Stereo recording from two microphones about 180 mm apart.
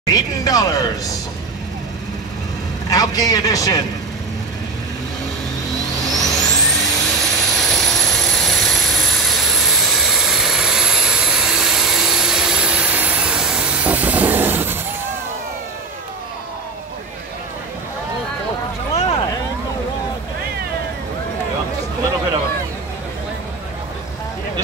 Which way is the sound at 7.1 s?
Centre (ahead or behind).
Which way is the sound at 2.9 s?
20° left (ahead or behind).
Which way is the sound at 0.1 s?
20° left (ahead or behind).